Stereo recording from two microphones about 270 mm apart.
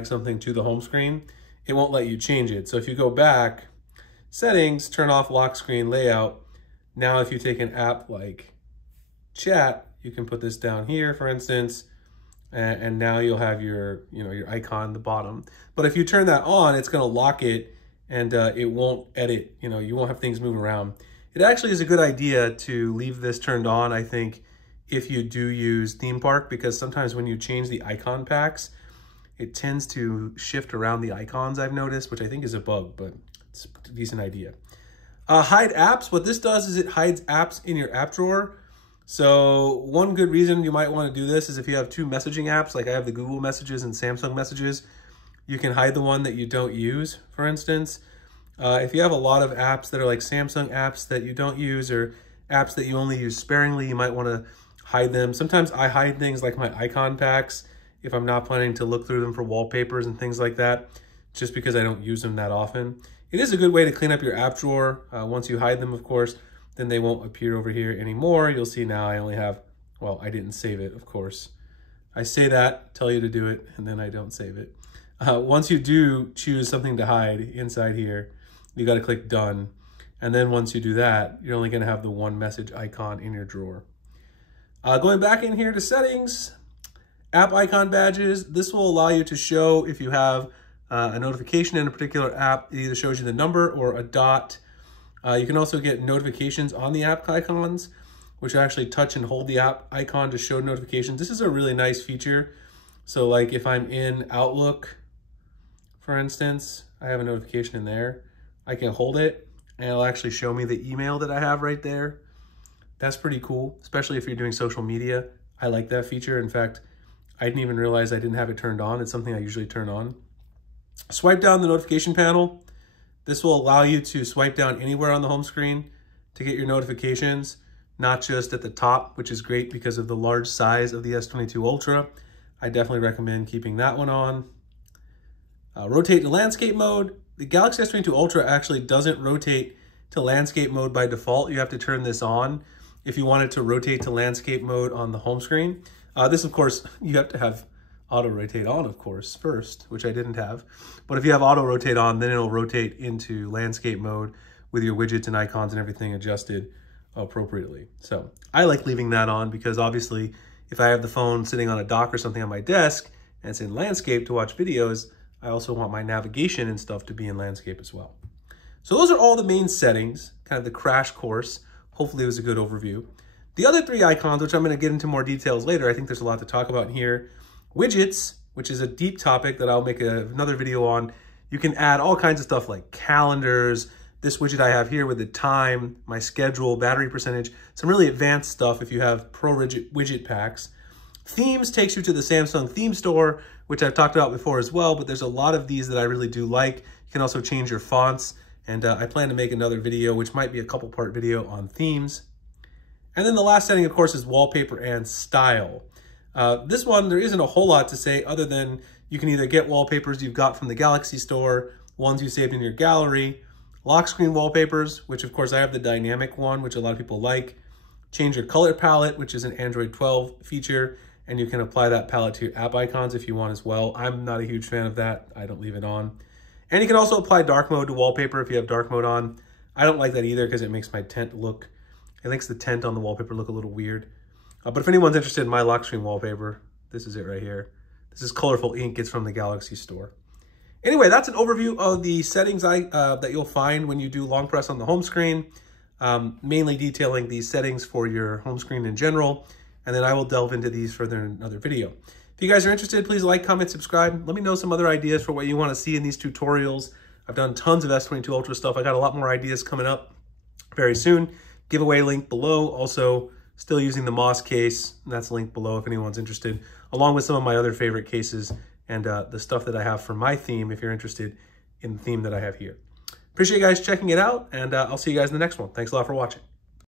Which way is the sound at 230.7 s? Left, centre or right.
Centre.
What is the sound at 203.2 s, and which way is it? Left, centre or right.
Speech, centre.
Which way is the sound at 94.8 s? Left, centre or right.
Centre.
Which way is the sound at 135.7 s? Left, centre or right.
Centre.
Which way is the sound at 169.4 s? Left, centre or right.
Centre.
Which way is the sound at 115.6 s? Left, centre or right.
Centre.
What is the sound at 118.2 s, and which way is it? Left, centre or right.
Speech, centre.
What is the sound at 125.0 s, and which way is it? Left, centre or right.
Speech, centre.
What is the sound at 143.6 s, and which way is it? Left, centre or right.
Speech, centre.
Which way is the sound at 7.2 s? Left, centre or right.
Centre.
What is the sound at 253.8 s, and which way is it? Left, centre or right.
Speech, centre.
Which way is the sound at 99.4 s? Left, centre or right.
Centre.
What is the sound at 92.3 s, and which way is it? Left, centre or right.
Speech, centre.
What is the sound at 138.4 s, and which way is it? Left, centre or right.
Speech, centre.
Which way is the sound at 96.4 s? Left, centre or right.
Centre.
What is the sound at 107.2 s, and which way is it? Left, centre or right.
Speech, centre.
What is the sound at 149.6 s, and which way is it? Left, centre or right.
Speech, centre.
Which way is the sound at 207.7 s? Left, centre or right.
Centre.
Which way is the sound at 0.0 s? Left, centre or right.
Left.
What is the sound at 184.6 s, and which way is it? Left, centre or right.
Speech, centre.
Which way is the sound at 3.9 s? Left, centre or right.
Centre.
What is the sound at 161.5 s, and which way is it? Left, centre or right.
Speech, centre.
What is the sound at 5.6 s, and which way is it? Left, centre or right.
Speech, centre.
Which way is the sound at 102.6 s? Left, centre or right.
Centre.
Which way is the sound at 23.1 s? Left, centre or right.
Centre.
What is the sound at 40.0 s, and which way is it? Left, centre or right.
Speech, centre.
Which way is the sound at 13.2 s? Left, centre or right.
Centre.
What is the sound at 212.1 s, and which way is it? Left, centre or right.
Speech, centre.